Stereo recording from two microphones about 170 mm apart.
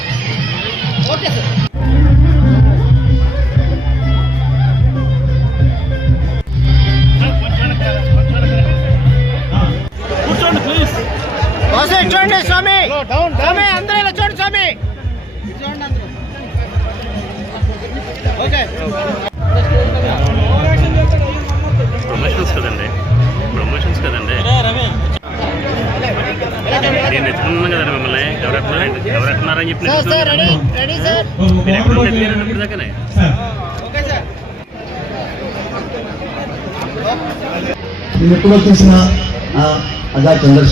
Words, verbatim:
Okay sir. కూర్చోండి please. చూడండి స్వామి, స్వామి అందరూ ఇలా చూడండి స్వామి, చూడండి అందరూ. ఓకే ప్రమోషన్స్ కదండి, ప్రమోషన్స్ కదండి. నేను ఎత్తుకున్నాను కదండి మిమ్మల్ని. ఎవరెట్టున్నారు ఎవరెట్టున్నారని చెప్పి మీరు ఎక్కడ ఎత్తుకారండి ఇప్పుడు దాకానే. ఎప్పుడు వచ్చేసిన అజా చంద్ర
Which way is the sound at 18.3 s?
70° left (ahead or behind).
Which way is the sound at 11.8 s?
30° left (ahead or behind).